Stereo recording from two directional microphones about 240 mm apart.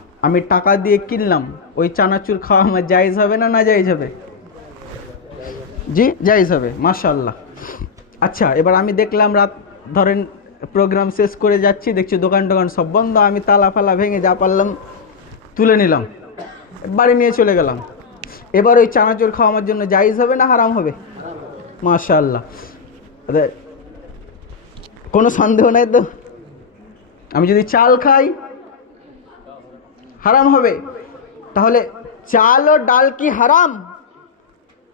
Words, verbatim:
আমি টাকা দিয়ে কিনলাম, ওই চানাচুর খাওয়া আমার জায়েজ হবে না না জায়েজ হবে? জি জায়েজ হবে, মাশাআল্লাহ। আচ্ছা, এবার আমি দেখলাম রাত ধরেন প্রোগ্রাম শেষ করে যাচ্ছি, দেখছি দোকান টোকান সব বন্ধ, আমি তালা ফালা ভেঙে যা পারলাম তুলে নিলাম, বাড়ি নিয়ে চলে গেলাম। এবার ওই চানাচুর খাওয়া আমার জন্য জায়েজ হবে না হারাম হবে? মাশাআল্লাহ, কোনো সন্দেহ নাই তো? আমি যদি চাল খাই হারাম হবে, তাহলে চাল ও ডাল কি হারাম?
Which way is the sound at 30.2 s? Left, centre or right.
Left.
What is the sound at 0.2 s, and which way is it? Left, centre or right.
Speech, left.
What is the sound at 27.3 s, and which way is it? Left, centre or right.
Speech, left.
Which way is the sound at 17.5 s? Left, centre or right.
Left.